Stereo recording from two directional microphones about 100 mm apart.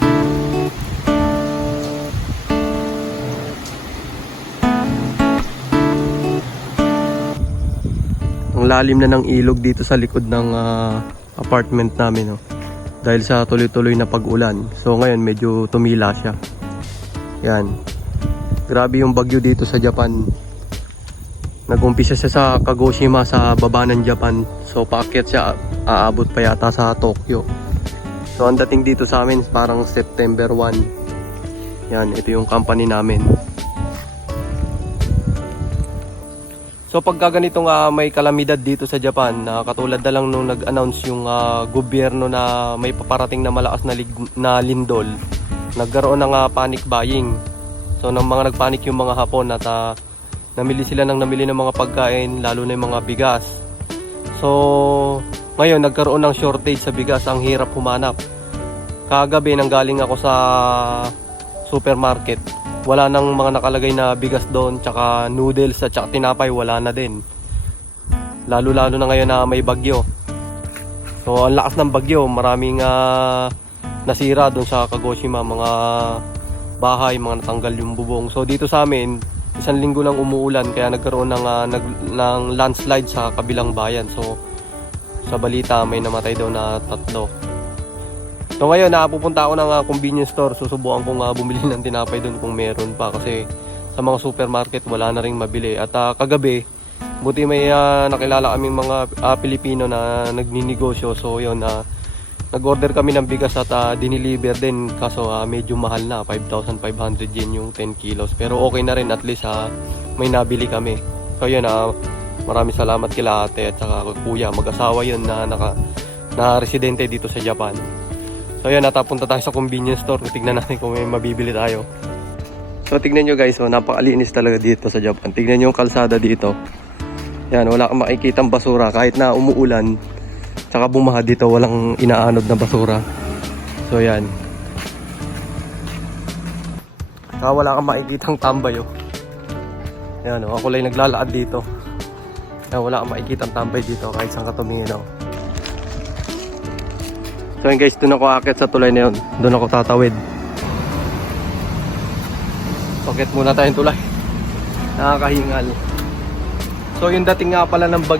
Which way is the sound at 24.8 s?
20° left (ahead or behind).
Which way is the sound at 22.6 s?
25° left (ahead or behind).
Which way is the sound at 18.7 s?
25° left (ahead or behind).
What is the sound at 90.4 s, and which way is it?
Speech, 20° left (ahead or behind).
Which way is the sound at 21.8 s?
25° left (ahead or behind).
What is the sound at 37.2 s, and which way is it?
A man's voice, 15° left (ahead or behind).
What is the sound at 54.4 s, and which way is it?
Speech, 15° left (ahead or behind).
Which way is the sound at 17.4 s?
30° left (ahead or behind).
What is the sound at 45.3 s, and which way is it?
Music, centre (ahead or behind).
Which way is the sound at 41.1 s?
15° left (ahead or behind).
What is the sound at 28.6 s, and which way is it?
Speech, 25° left (ahead or behind).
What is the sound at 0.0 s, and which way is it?
Music, centre (ahead or behind).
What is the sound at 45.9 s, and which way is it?
Speech, 15° left (ahead or behind).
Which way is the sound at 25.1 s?
20° left (ahead or behind).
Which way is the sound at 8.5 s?
20° left (ahead or behind).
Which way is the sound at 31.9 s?
25° left (ahead or behind).